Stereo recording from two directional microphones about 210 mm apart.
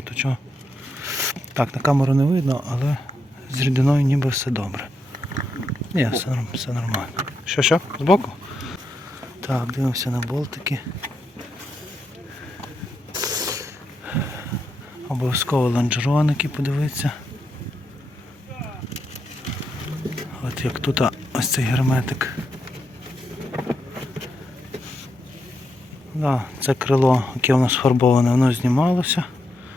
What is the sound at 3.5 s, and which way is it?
Speech, 10° right (ahead or behind).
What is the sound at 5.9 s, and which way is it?
Speech, 10° right (ahead or behind).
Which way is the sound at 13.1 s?
15° right (ahead or behind).